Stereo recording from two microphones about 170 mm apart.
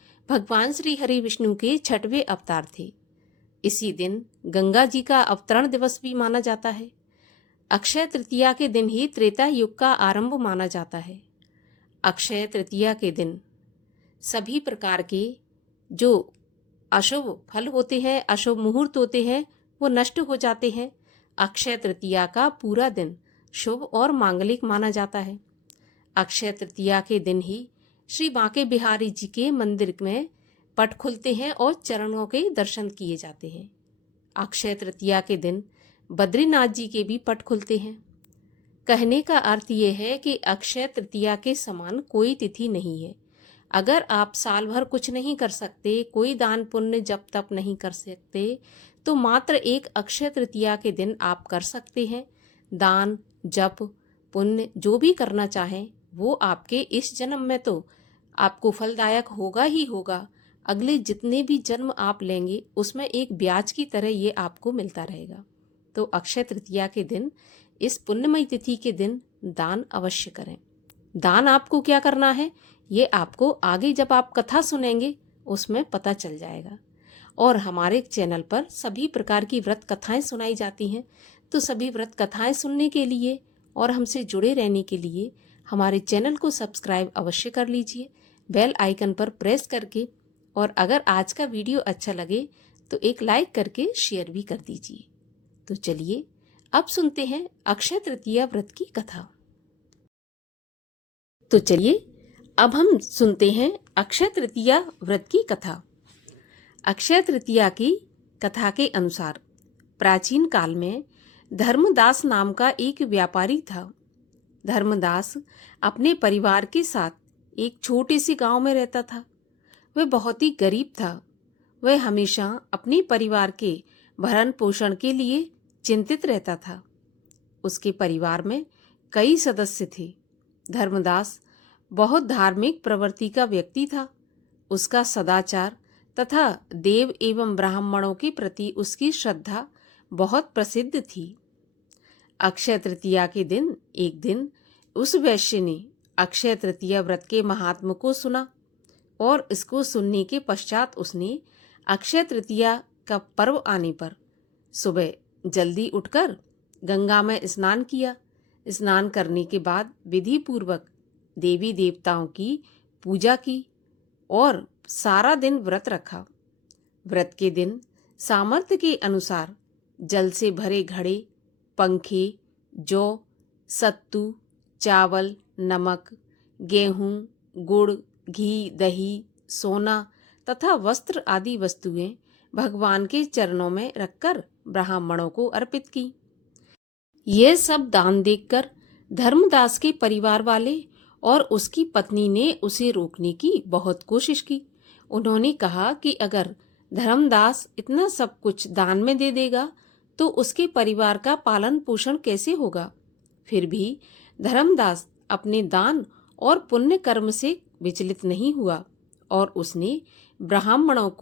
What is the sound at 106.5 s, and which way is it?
A woman's voice, 50° left (ahead or behind).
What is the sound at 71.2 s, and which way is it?
A woman's voice, 45° left (ahead or behind).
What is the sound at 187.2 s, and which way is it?
Speech, 45° left (ahead or behind).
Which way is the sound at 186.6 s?
45° left (ahead or behind).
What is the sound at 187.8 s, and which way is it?
A woman's voice, 45° left (ahead or behind).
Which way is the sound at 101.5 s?
40° left (ahead or behind).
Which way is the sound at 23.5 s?
45° left (ahead or behind).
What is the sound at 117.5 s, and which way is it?
Speech, 45° left (ahead or behind).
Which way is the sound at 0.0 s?
50° left (ahead or behind).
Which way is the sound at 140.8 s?
45° left (ahead or behind).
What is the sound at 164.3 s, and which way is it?
Speech, 45° left (ahead or behind).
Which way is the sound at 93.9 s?
45° left (ahead or behind).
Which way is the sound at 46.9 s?
45° left (ahead or behind).